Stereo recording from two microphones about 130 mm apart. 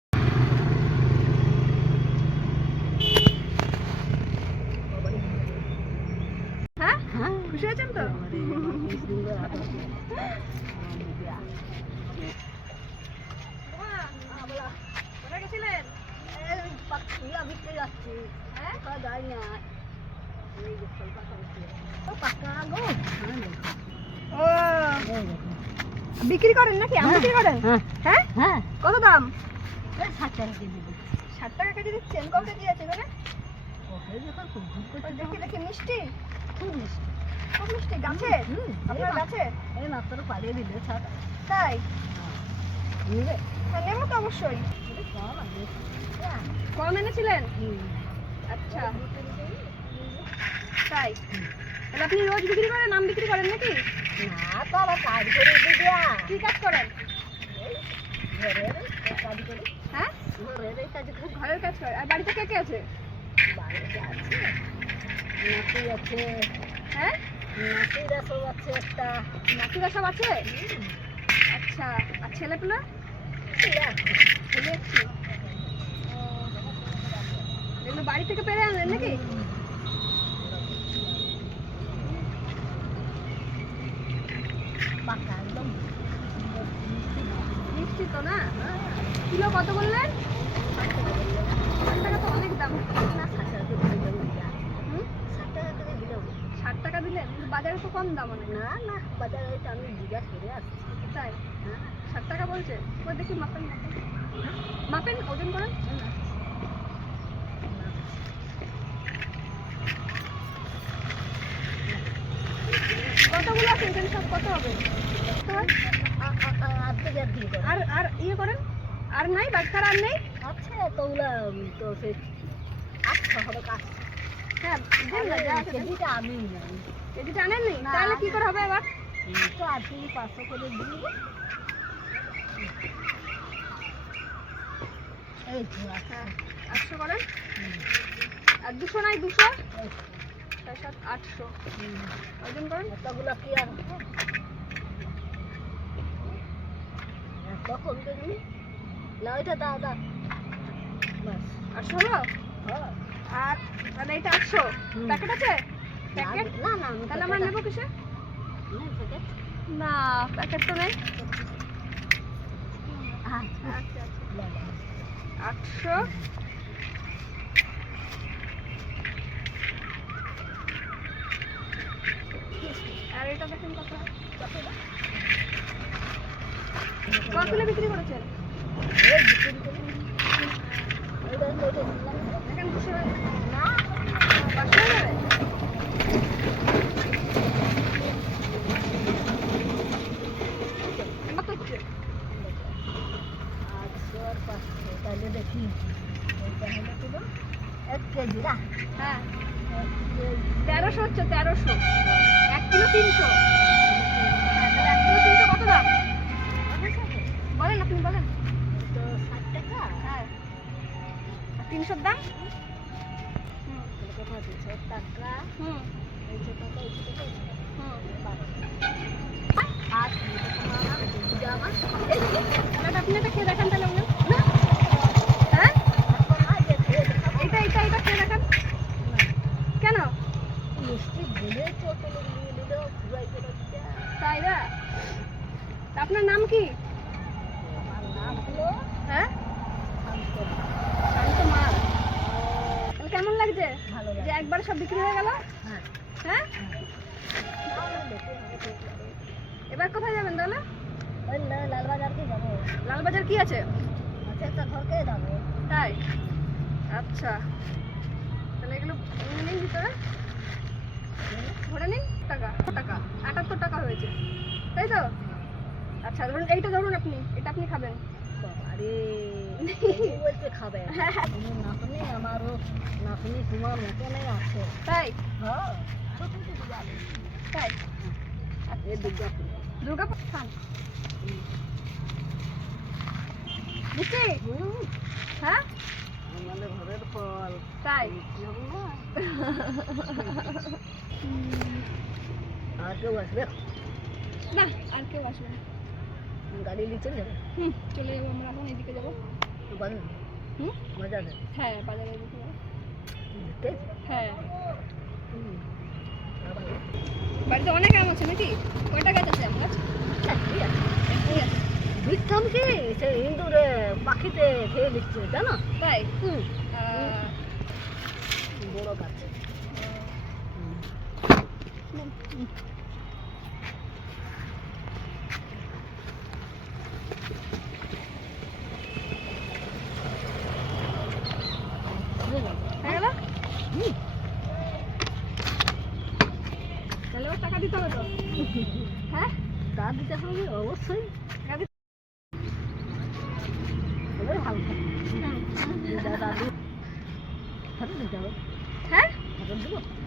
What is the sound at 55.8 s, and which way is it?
Speech, 20° left (ahead or behind).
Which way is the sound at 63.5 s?
5° right (ahead or behind).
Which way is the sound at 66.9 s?
5° right (ahead or behind).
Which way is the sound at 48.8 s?
5° right (ahead or behind).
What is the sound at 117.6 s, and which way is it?
Speech, centre (ahead or behind).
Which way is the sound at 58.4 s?
20° left (ahead or behind).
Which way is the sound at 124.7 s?
Centre (ahead or behind).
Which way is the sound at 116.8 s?
15° left (ahead or behind).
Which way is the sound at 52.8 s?
5° right (ahead or behind).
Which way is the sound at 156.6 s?
20° left (ahead or behind).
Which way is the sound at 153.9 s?
5° right (ahead or behind).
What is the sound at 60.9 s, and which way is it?
Speech, 5° right (ahead or behind).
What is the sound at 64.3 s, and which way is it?
Vehicle, 5° right (ahead or behind).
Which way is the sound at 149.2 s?
30° left (ahead or behind).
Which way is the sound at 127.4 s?
5° right (ahead or behind).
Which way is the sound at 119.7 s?
Centre (ahead or behind).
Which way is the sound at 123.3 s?
10° left (ahead or behind).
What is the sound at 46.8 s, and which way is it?
Speech, 5° right (ahead or behind).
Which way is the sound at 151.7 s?
5° left (ahead or behind).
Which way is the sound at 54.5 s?
15° left (ahead or behind).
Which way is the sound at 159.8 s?
5° left (ahead or behind).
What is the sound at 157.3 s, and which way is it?
Speech, centre (ahead or behind).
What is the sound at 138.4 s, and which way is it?
Speech, centre (ahead or behind).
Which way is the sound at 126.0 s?
10° left (ahead or behind).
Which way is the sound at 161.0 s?
20° left (ahead or behind).